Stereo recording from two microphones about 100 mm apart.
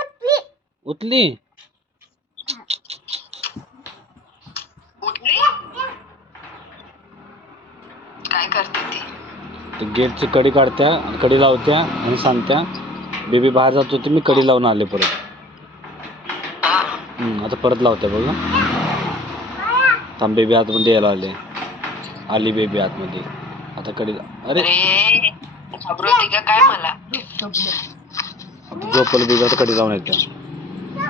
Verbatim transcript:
उतली उतली काय करते ती? गेटची कडी काढत्या, कडी लावत्या आणि सांगत्या बेबी बाहेर जात होती, मी कडी लावून आले परत. आता परत लावत्या बघा. थांब, बेबी आतमध्ये यायला आले. आली बेबी आतमध्ये. आता कडी. अरे काय मला झोपलं बेबी. आता कडी लावून येत्या.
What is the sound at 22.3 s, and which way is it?
A man's voice, 50° right (ahead or behind).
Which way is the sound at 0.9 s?
85° right.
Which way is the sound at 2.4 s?
90° right.